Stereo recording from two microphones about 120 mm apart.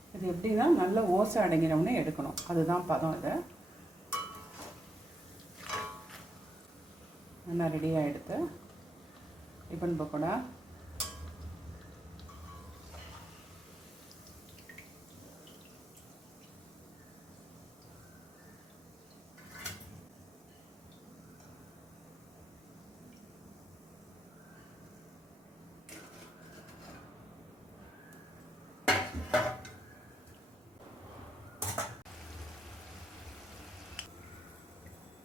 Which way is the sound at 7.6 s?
20° right (ahead or behind).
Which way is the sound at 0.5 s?
25° right (ahead or behind).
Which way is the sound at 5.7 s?
5° left (ahead or behind).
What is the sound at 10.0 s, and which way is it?
Speech, 15° right (ahead or behind).